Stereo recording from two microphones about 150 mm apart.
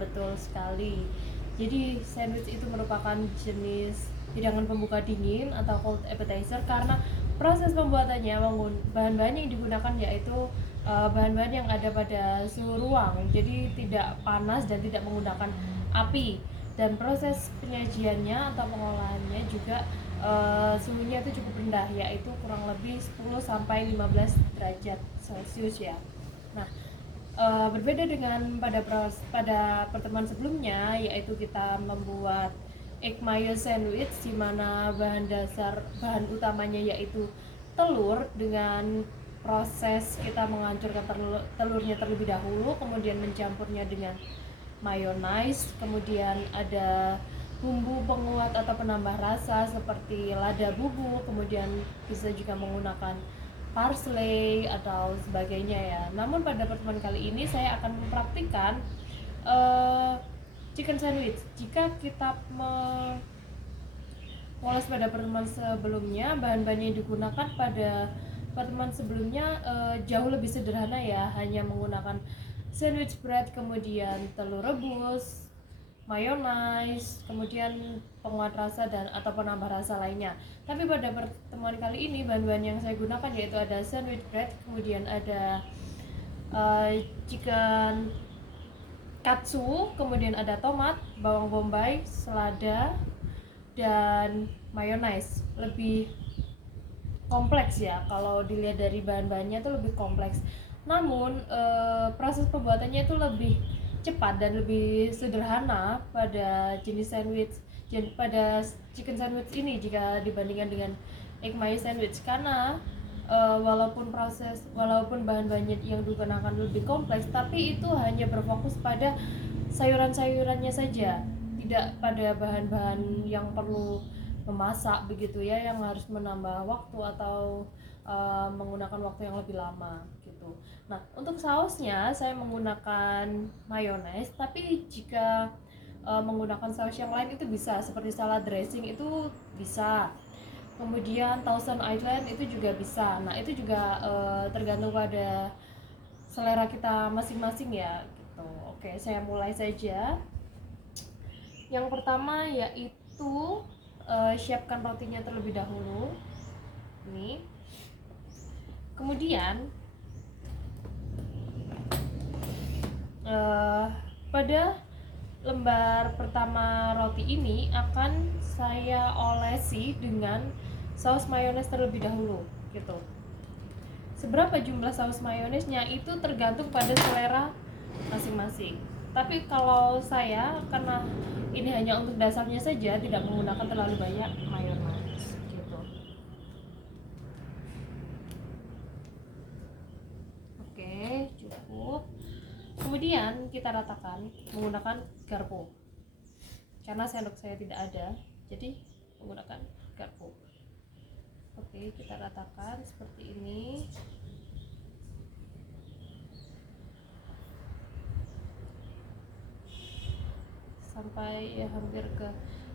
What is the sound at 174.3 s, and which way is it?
A woman's voice, 45° left (ahead or behind).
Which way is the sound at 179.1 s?
40° left (ahead or behind).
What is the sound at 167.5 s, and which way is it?
A woman's voice, 45° left (ahead or behind).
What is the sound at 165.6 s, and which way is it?
Female singing, 45° left (ahead or behind).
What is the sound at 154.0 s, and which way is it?
A woman's voice, 45° left (ahead or behind).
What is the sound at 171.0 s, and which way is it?
A woman's voice, 45° left (ahead or behind).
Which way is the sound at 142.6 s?
45° left (ahead or behind).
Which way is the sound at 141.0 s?
50° left (ahead or behind).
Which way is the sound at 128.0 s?
50° left (ahead or behind).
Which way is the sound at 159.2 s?
40° left (ahead or behind).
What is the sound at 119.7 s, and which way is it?
A woman's voice, 40° left (ahead or behind).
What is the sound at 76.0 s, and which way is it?
A woman's voice, 45° left (ahead or behind).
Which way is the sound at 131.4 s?
45° left (ahead or behind).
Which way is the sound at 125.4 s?
50° left (ahead or behind).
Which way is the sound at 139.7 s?
50° left (ahead or behind).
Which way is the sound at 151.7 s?
35° left (ahead or behind).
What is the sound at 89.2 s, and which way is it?
A woman's voice, 45° left (ahead or behind).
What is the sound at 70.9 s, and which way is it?
A woman's voice, 45° left (ahead or behind).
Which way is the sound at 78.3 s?
45° left (ahead or behind).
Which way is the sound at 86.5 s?
45° left (ahead or behind).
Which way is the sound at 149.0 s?
45° left (ahead or behind).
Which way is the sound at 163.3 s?
40° left (ahead or behind).